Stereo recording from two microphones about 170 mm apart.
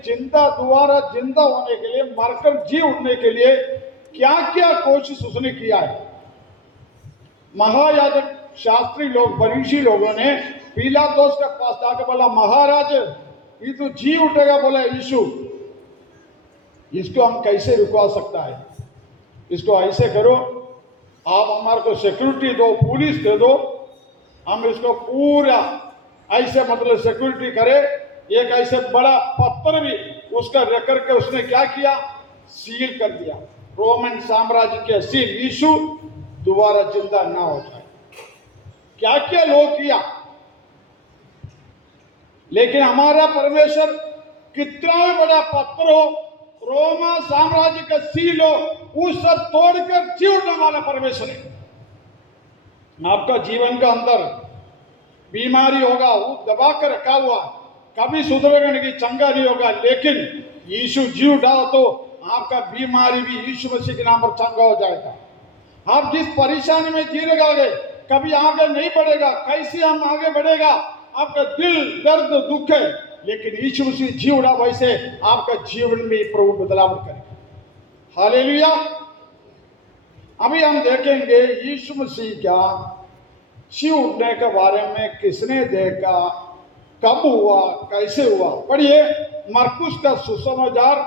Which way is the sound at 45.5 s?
40° left (ahead or behind).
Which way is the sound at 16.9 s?
40° left (ahead or behind).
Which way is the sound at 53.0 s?
45° left (ahead or behind).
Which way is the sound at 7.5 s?
40° left (ahead or behind).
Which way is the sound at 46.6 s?
40° left (ahead or behind).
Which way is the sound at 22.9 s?
45° left (ahead or behind).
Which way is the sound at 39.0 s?
45° left (ahead or behind).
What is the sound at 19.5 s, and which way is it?
A man's voice, 45° left (ahead or behind).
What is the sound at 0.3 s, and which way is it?
A man's voice, 45° left (ahead or behind).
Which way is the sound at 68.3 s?
45° left (ahead or behind).